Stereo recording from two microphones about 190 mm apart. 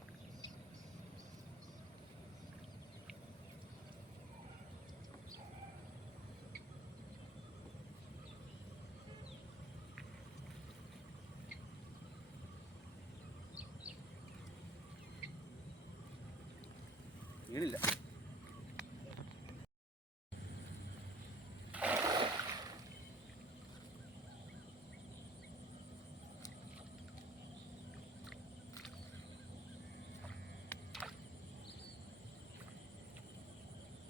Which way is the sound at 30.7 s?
5° left (ahead or behind).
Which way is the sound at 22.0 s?
20° right (ahead or behind).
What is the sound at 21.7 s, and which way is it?
Splash, 5° right (ahead or behind).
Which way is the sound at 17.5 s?
20° left (ahead or behind).